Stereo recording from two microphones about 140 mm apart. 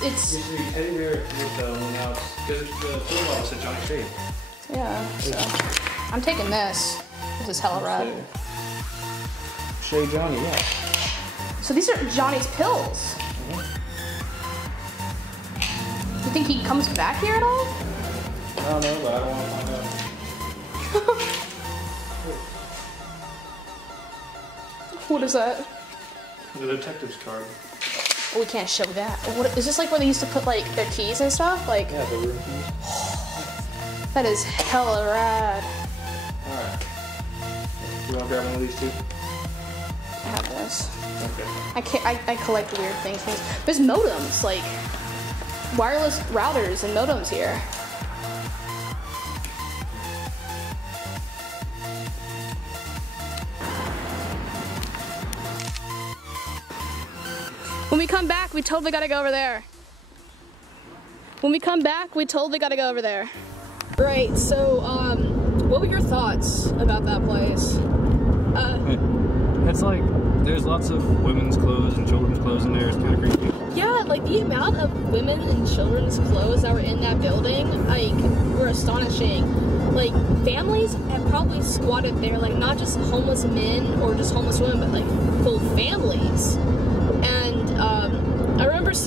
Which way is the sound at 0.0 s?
5° right (ahead or behind).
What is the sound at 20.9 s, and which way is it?
Speech, centre (ahead or behind).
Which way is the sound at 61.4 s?
20° right (ahead or behind).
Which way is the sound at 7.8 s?
15° right (ahead or behind).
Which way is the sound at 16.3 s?
5° right (ahead or behind).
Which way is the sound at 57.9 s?
15° right (ahead or behind).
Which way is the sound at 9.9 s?
5° right (ahead or behind).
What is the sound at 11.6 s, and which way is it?
A woman's voice, 5° right (ahead or behind).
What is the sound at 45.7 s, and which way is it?
Speech, 5° right (ahead or behind).